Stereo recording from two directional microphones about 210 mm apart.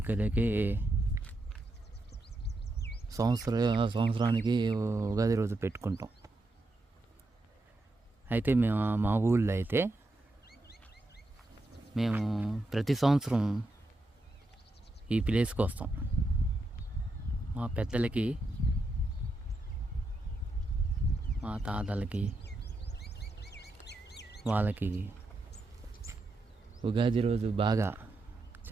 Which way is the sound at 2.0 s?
50° left (ahead or behind).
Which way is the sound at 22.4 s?
55° left (ahead or behind).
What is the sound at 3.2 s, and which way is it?
Speech, 20° right (ahead or behind).